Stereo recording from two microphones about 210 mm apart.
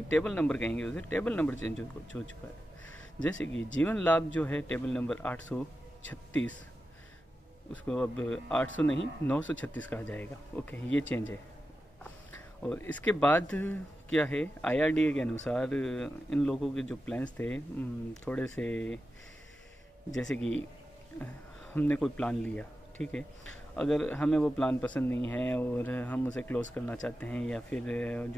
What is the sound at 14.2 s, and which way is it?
Speech, 5° left (ahead or behind).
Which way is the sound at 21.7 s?
5° left (ahead or behind).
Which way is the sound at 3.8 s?
5° left (ahead or behind).